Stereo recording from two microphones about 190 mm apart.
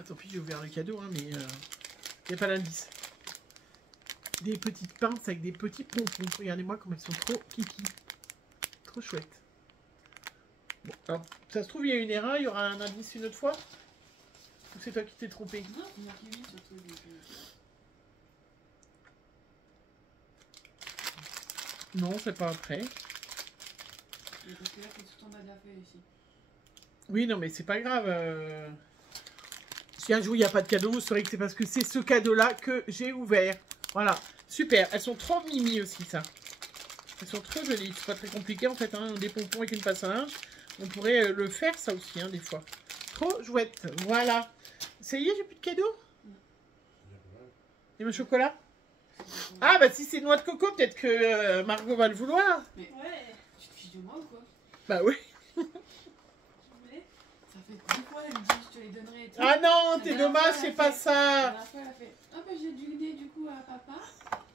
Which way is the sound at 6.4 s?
5° left (ahead or behind).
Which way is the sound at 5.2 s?
5° left (ahead or behind).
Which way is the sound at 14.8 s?
5° left (ahead or behind).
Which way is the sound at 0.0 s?
Centre (ahead or behind).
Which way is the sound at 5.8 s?
15° right (ahead or behind).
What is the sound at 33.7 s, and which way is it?
Typing, 20° right (ahead or behind).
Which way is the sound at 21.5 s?
5° right (ahead or behind).